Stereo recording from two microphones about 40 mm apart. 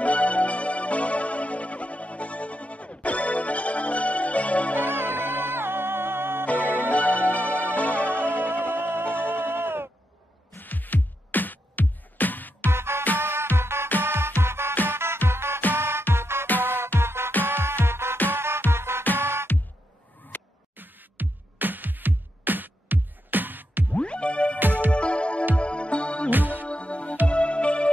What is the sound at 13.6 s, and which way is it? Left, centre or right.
Music, right.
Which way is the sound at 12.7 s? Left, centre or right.
Right.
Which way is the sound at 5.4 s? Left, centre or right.
Right.